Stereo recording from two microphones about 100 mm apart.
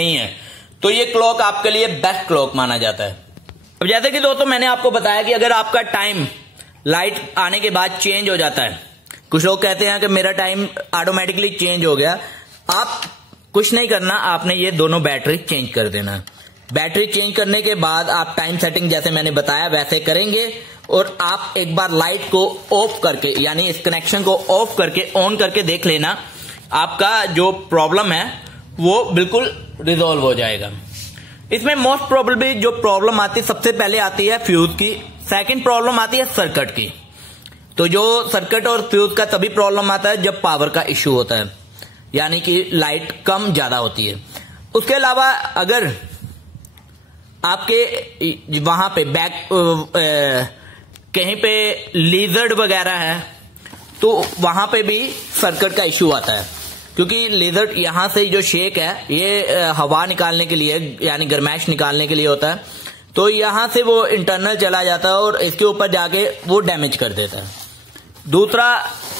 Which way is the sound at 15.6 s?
35° right (ahead or behind).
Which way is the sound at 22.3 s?
50° right (ahead or behind).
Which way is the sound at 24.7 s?
15° right (ahead or behind).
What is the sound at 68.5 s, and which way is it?
A man's voice, 20° right (ahead or behind).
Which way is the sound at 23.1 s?
45° right (ahead or behind).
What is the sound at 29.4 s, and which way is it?
A man's voice, 25° left (ahead or behind).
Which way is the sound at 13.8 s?
20° right (ahead or behind).